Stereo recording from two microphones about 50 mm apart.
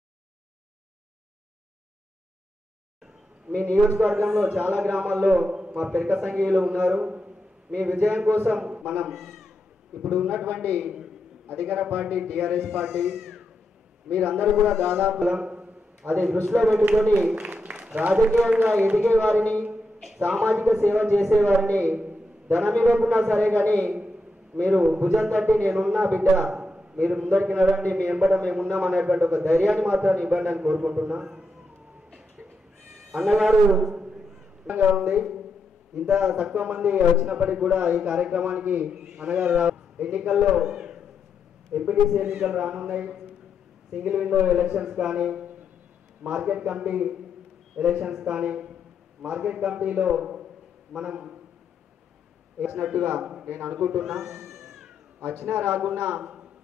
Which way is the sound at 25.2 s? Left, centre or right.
Right.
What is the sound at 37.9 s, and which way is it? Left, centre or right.
Speech, centre.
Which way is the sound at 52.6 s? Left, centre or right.
Centre.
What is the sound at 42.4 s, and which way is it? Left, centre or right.
A man's voice, centre.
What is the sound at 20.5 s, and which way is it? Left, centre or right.
A man's voice, right.